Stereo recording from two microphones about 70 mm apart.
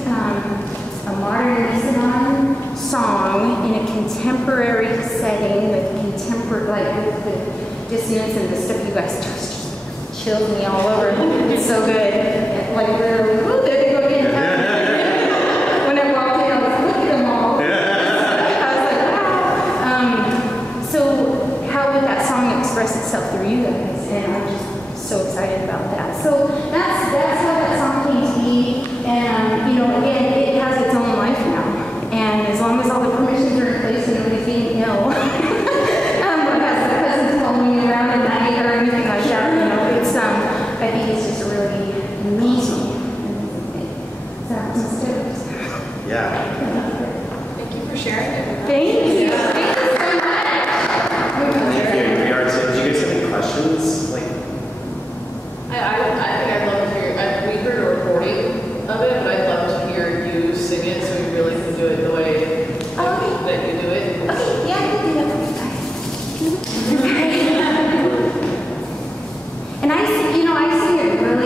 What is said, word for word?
um, a modern song in a contemporary setting with contemporary, like with the dissonance and the stuff you guys just chilled me all over. It's so good. Like literally, oh, there they go again. Yeah. When I walked in, I was looking at them all. Yeah. I was like, wow. Um, so how would that song express itself through you guys? And I'm just so excited about that. So that's that's how that song came to me. And you know, again, it has its own life now. And as long as all the permissions are in place and nobody's being ill, um, or has the cousins following me around at night or anything like that, you know, it's um, I think it's just a really amazing, amazing thing. So let's do it. Yeah. Thank you for sharing it. Thank you. Thank you so much. Thank you. In regards to, do you guys have any questions? Like, I, I, I think I'd love to hear. I, we heard a recording of it, but I'd love to hear you sing it, so we really can do it the way okay. that you do it. Okay, yeah, I can do that for you guys. And I, you know, I sing it really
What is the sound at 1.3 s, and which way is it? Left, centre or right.
A woman's voice, centre.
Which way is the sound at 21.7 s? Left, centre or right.
Centre.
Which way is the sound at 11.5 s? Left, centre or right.
Centre.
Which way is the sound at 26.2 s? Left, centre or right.
Centre.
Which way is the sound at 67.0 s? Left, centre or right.
Centre.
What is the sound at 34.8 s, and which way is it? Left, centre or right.
Chuckle, centre.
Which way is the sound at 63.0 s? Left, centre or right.
Centre.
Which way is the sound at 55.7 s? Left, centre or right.
Centre.